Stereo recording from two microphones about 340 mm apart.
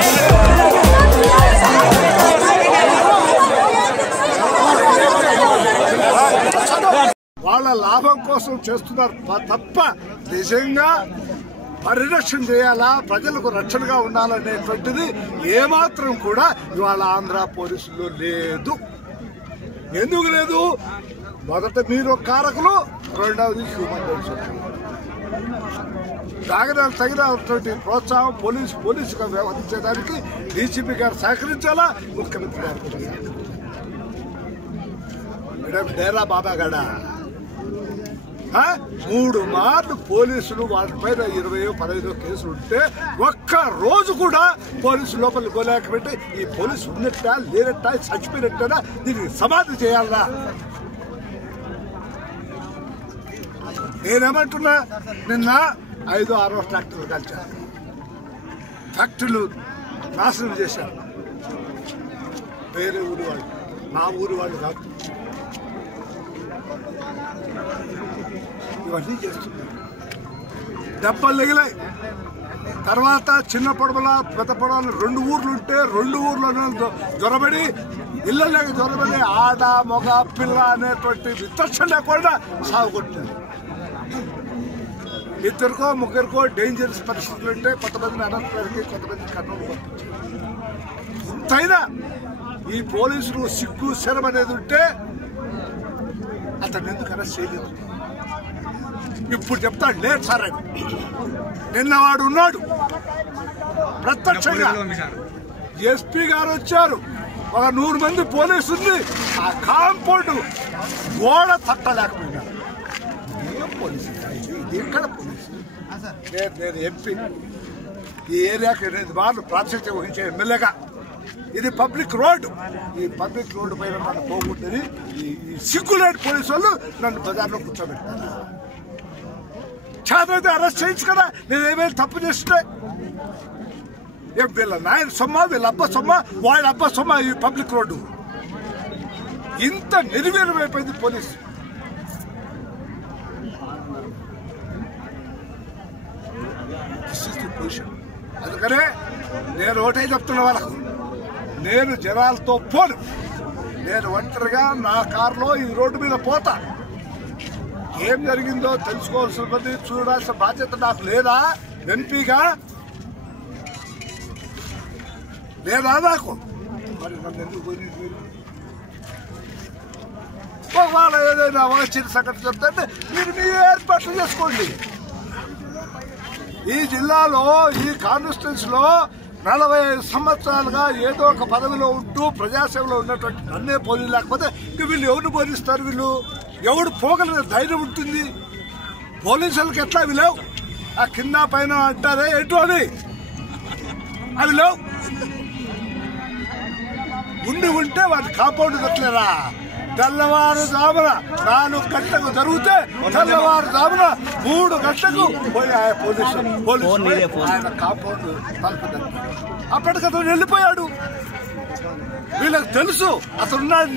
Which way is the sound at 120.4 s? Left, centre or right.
Centre.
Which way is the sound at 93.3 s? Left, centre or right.
Centre.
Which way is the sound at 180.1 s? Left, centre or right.
Centre.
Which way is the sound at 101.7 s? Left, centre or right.
Centre.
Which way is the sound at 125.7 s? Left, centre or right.
Centre.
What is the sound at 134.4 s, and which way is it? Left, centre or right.
Speech, centre.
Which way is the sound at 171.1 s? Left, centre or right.
Centre.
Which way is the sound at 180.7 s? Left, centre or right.
Centre.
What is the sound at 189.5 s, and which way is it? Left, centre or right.
Speech, centre.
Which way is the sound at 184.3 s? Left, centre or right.
Centre.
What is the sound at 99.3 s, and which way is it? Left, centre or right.
Speech, centre.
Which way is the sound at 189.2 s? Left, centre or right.
Centre.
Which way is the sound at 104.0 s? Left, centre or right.
Centre.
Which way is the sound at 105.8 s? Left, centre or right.
Centre.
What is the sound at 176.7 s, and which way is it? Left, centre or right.
Speech, centre.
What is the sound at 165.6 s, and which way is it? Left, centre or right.
Speech, centre.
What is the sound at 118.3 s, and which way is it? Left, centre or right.
Speech, centre.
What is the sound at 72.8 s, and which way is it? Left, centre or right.
Speech, centre.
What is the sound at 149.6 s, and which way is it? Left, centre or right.
Speech, centre.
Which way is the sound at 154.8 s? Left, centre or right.
Centre.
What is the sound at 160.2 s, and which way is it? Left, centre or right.
Speech, centre.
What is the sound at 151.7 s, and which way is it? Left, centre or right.
Speech, centre.